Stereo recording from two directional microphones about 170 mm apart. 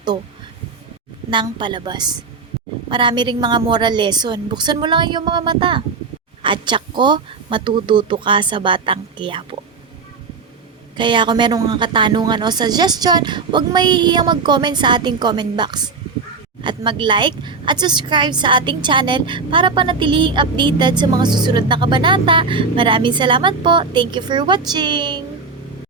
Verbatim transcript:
epekto ng palabas. Marami ring mga moral lesson. Buksan mo lang yung mga mata. At tsak ko, matututo ka sa Batang Quiapo. Kaya kung meron kang katanungan o suggestion, huwag mahihiyang mag-comment sa ating comment box. At mag-like at subscribe sa ating channel para panatilihing updated sa mga susunod na kabanata. Maraming salamat po. Thank you for watching!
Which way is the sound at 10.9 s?
25° right (ahead or behind).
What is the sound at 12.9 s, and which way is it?
A woman's voice, 25° right (ahead or behind).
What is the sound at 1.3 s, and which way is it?
Speech, 25° right (ahead or behind).